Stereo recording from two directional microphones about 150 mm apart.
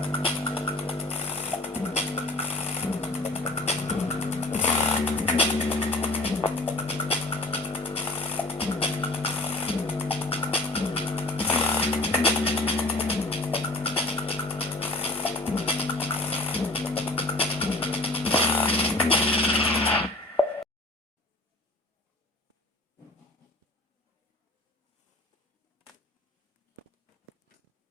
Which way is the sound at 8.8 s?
40° left (ahead or behind).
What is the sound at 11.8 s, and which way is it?
Music, 40° left (ahead or behind).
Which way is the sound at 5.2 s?
40° left (ahead or behind).